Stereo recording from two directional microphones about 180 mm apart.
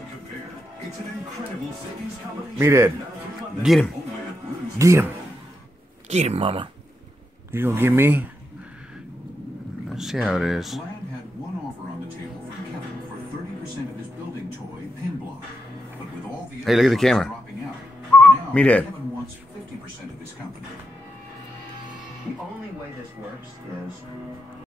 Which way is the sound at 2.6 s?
15° right (ahead or behind).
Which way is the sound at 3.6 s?
Centre (ahead or behind).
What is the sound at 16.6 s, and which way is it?
Speech, centre (ahead or behind).